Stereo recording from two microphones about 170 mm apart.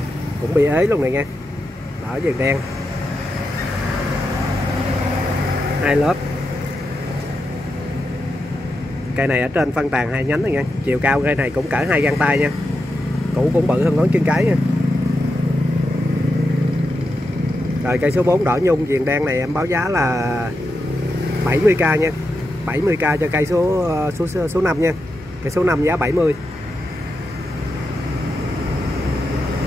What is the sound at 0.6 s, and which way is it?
Speech, 15° right (ahead or behind).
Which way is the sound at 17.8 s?
10° right (ahead or behind).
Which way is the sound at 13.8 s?
5° right (ahead or behind).